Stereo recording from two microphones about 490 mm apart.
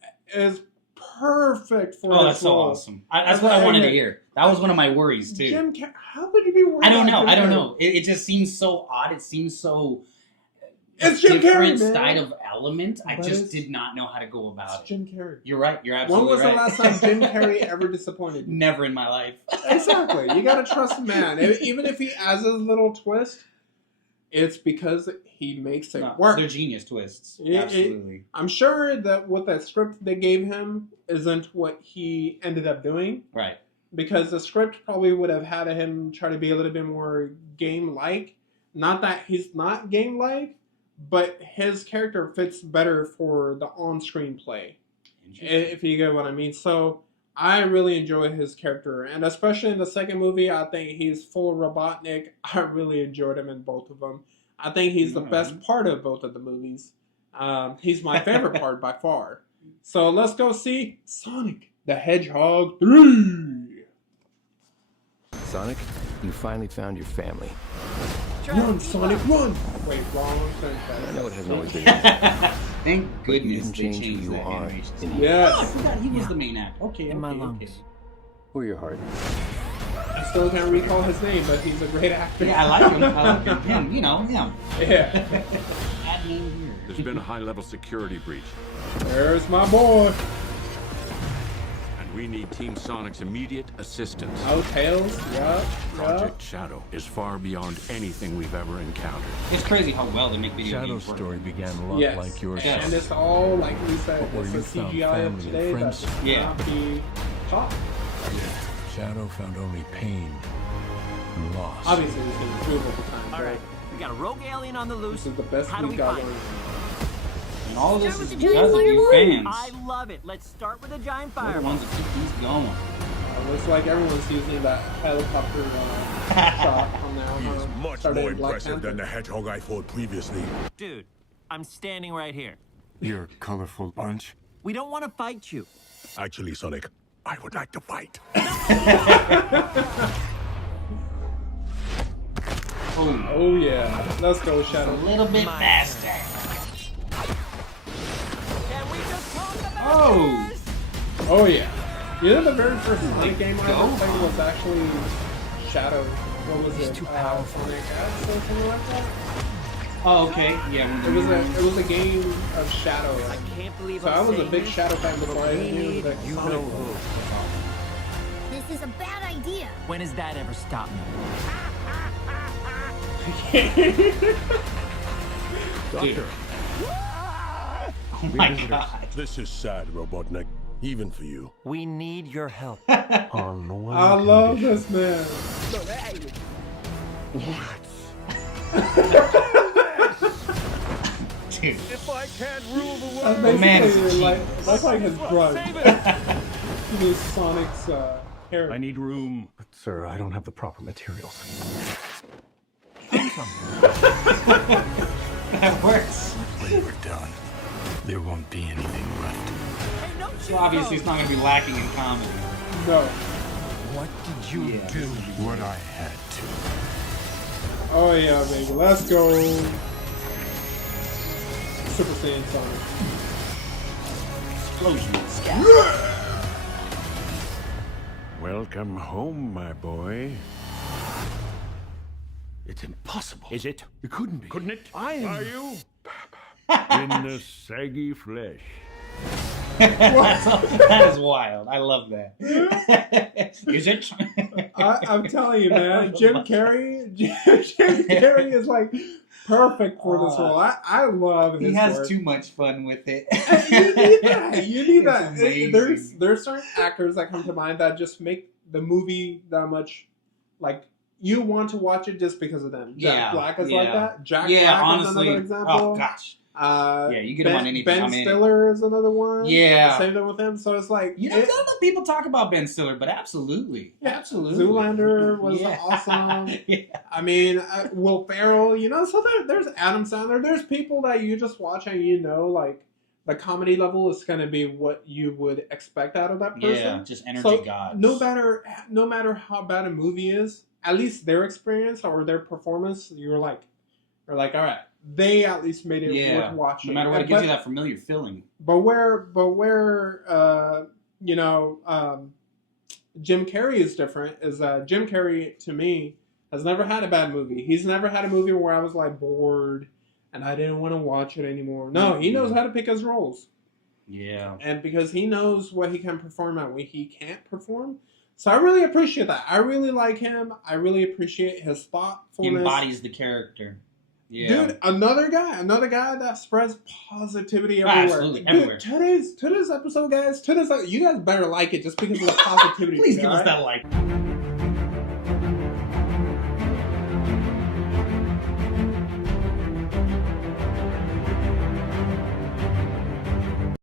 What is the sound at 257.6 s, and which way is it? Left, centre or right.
Speech, left.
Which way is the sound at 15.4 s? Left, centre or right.
Right.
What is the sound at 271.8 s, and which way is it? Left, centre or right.
Speech, right.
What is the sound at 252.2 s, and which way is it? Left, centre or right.
Speech, right.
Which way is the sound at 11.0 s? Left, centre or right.
Left.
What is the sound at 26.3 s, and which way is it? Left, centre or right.
Speech, right.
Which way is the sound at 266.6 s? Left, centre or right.
Left.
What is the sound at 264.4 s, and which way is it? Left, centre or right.
Speech, right.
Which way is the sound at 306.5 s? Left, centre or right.
Centre.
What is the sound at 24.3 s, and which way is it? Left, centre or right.
Speech, left.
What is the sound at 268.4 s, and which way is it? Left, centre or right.
Speech, left.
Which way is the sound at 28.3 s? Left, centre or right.
Left.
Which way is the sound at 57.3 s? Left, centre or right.
Left.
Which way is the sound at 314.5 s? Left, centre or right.
Left.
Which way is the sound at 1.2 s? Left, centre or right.
Left.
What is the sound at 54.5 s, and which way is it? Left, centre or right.
Speech, left.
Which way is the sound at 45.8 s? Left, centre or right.
Left.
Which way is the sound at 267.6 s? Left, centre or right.
Right.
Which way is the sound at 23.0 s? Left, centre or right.
Left.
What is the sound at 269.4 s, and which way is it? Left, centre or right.
Speech, right.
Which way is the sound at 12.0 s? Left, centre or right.
Right.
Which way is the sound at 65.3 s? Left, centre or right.
Centre.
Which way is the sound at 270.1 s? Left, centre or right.
Left.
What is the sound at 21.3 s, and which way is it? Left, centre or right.
A man's voice, left.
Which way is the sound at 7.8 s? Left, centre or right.
Right.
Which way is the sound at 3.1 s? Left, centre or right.
Right.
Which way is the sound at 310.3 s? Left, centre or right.
Left.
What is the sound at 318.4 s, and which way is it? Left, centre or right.
Speech, left.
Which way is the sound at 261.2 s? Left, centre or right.
Left.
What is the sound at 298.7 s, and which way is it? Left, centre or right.
Speech, left.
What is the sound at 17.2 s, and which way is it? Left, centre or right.
A man's voice, right.